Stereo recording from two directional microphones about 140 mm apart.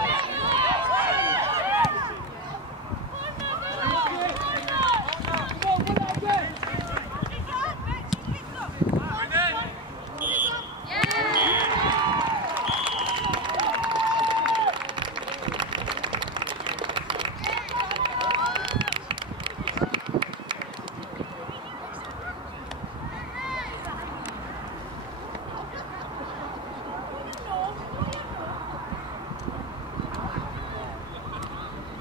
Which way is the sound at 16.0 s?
35° right (ahead or behind).